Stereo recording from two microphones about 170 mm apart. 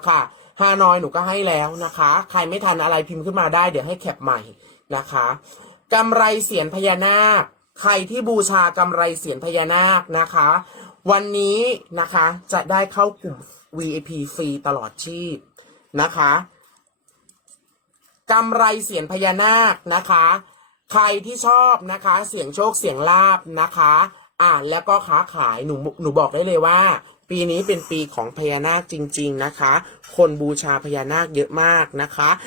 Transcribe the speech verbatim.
ค่ะฮานอยหนูก็ให้แล้วนะคะใครไม่ทันอะไรพิมพ์ขึ้นมาได้เดี๋ยวให้แคปใหม่นะคะกำไรเสียญพญานาคใครที่บูชากำไรเสียญพญานาคนะคะวันนี้นะคะจะได้เข้ากลุ่ม วี ไอ พี ฟรีตลอดชีพนะคะกำไรเสียญพญานาคนะคะใครที่ชอบนะคะเสี่ยงโชคเสี่ยงลาภนะคะอ่าแล้วก็ค้าขายหนูหนูบอกได้เลยว่าปีนี้เป็นปีของพญานาคจริงๆนะคะคนบูชาพญานาคเยอะมากนะคะ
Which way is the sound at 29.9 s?
30° right (ahead or behind).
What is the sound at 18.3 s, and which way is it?
Speech, 30° right (ahead or behind).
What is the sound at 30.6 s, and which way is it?
Speech, 40° right (ahead or behind).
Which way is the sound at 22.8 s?
30° right (ahead or behind).